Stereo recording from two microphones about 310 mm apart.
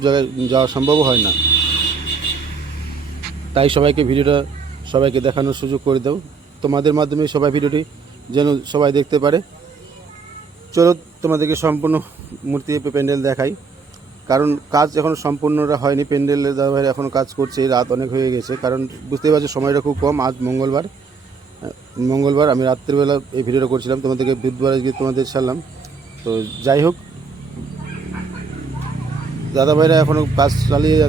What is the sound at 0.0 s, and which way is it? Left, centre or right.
A man's voice, centre.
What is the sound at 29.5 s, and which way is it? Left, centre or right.
A man's voice, centre.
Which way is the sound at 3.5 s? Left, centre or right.
Centre.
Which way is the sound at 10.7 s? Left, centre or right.
Centre.